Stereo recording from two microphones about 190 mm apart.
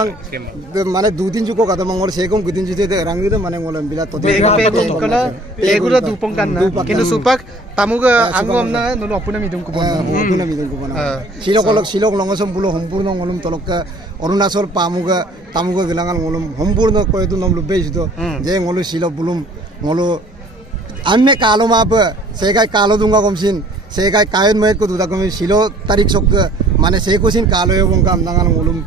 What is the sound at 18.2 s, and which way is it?
A man's voice, centre (ahead or behind).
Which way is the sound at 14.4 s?
20° right (ahead or behind).